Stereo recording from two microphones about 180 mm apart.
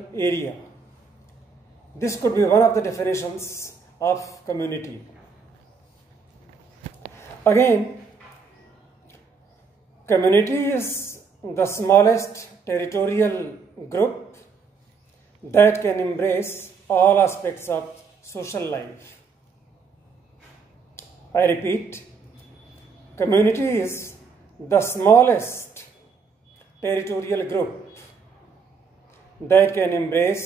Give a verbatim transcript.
area. This could be one of the definitions of community. Again, community is the smallest territorial group that can embrace all aspects of social life. I repeat, community is the smallest territorial group that can embrace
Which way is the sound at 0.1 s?
15° left (ahead or behind).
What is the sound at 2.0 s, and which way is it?
A woman's voice, 15° left (ahead or behind).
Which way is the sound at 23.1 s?
15° left (ahead or behind).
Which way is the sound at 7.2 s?
15° left (ahead or behind).